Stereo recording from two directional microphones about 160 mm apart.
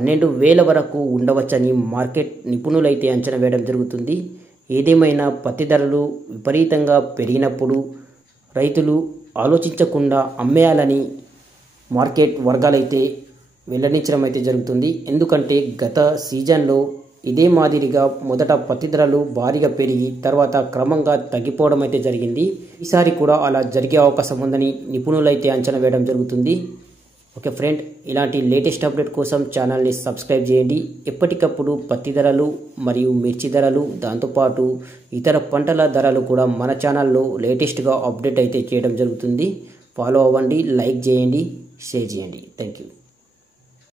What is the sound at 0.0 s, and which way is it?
A man's voice, 10° right (ahead or behind).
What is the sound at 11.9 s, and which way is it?
Speech, 25° right (ahead or behind).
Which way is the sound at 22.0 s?
15° right (ahead or behind).